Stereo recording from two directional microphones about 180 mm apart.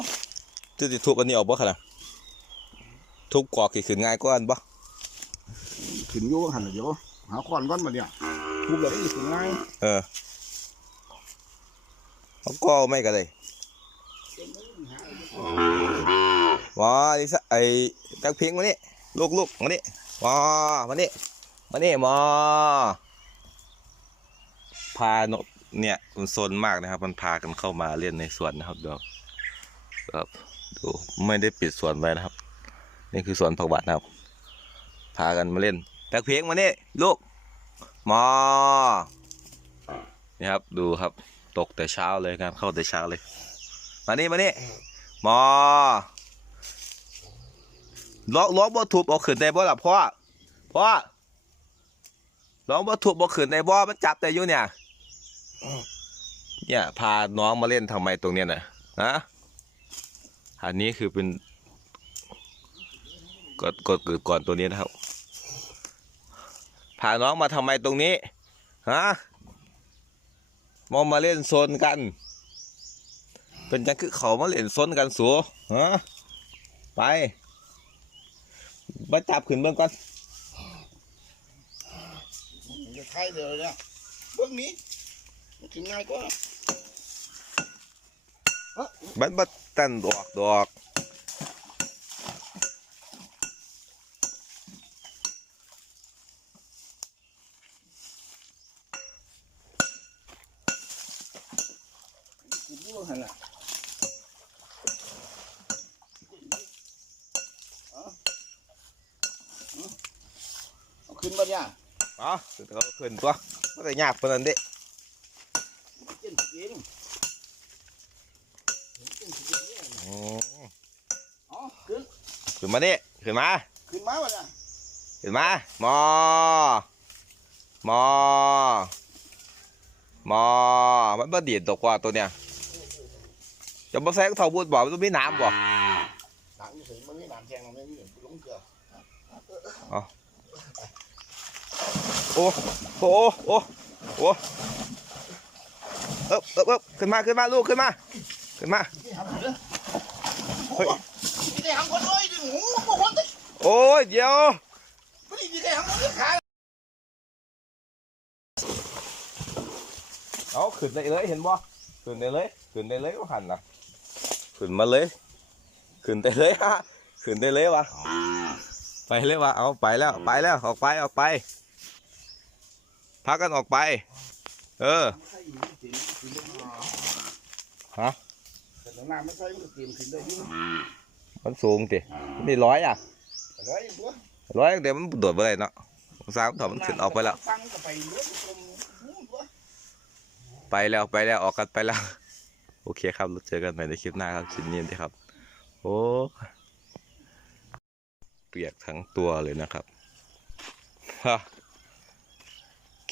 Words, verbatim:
ที่ติดทุบอันนี้ออกบ่ขนาดทุบกอกขึ้นง่ายกว่าอันบ่ขึ้นโยกหันเดี๋ยวหาควันก้อนมาเนี่ยทุบแบบนี้ขึ้นง่ายเออเขาก็ไม่กันเลยว้าดิสไอแจ็คพิงมานี่ลูกลูกมานี่ว้ามานี่มานี่มาพาเนาะเนี่ยมันโซนมากนะครับมันพากันเข้ามาเล่นในสวนนะครับเดี๋ยวครับดูไม่ได้ปิดสวนไว้นะครับนี่คือสวนผักหวานครับพากันมาเล่นแจ็คพิงมานี่ลูกมานี่ครับดูครับตกแต่เช้าเลยการเข้าแต่เช้าเลยมานี่มานี่มาล็อกล็อกบ่ถูกเอาขืนในบ่หลับพ่อพ่อล็อกบ่ถูกบ่ขืนในบ่มันจับแต่อยู่เนี่ยเนี่ยพาน้องมาเล่นทำไมตรงเนี้ยน่ะฮะอันนี้คือเป็นกดกดเกิดก่อนตัวนี้นะครับพาน้องมาทำไมตรงนี้ฮะมองมาเล่นโซนกันเป็นจังคือเขามาเล่นโซนกันสัวฮะไปมาจับขึ้นเบื้องก่อนจะใครเดี๋ยวเนี่ยเบื้องนี้ถึงง่ายกว่าบัดบัดตันดอกดอกขึ้นบ้านเนี่ยอ๋อถึงเขาขึ้นตัวไม่ได้ยากขนาดนี้อ๋อขึ้นขึ้นมาดิขึ้นมาขึ้นมาบ้านเนี่ยขึ้นมามอมอมอมันบ้าดีดตกกว่าตัวเนี่ยจะมาแซงทอบูดบ่มันต้องมีน้ำบ่น้ำอยู่มันมีน้ำแทงมันไม่มีลงเกลืออ๋อโอ้โหโอ้โหเอ๊บเอ๊บเอ๊บขึ้นมาขึ้นมาลูกขึ้นมาขึ้นมาเฮ้ยโอ้ยเดี๋ยวเอาขึ้นได้เลยเห็นบ่ขึ้นได้เลยขึ้นได้เลยก็หันนะขึ้นมาเลยขึ้นได้เลยฮะขึ้นได้เลยวะไปเลยวะเอาไปแล้วไปแล้วออกไปออกไปพักกันออกไปเออฮะมันสูงตินี่ร้อยอ่ะร้อยเดี๋ยวมันโดดไปเลยเนาะสามถอดมันขึ้นออกไปแล้วไปแล้วไปแล้วออกกันไปแล้วโอเคครับเราเจอกันใหม่ในคลิปหน้าครับชิ้นนี้ที่ครับโอ้เปียกทั้งตัวเลยนะครับฮะ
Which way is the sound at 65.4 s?
10° left (ahead or behind).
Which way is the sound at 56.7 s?
30° left (ahead or behind).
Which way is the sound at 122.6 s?
Centre (ahead or behind).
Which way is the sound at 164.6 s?
15° left (ahead or behind).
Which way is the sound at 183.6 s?
50° right (ahead or behind).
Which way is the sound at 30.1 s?
10° left (ahead or behind).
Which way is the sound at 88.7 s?
5° left (ahead or behind).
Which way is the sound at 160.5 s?
35° left (ahead or behind).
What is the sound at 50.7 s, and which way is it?
Speech, 25° left (ahead or behind).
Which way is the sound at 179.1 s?
50° right (ahead or behind).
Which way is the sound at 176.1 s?
10° right (ahead or behind).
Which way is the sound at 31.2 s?
20° left (ahead or behind).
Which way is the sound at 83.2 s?
35° left (ahead or behind).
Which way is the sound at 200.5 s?
Centre (ahead or behind).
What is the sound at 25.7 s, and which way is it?
Speech, 5° right (ahead or behind).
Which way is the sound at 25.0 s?
20° left (ahead or behind).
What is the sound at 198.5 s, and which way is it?
Speech, centre (ahead or behind).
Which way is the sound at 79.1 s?
45° left (ahead or behind).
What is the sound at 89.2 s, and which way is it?
Speech, 15° left (ahead or behind).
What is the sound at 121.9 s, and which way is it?
Bird flight, 20° right (ahead or behind).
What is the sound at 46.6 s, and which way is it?
Snake, 70° left (ahead or behind).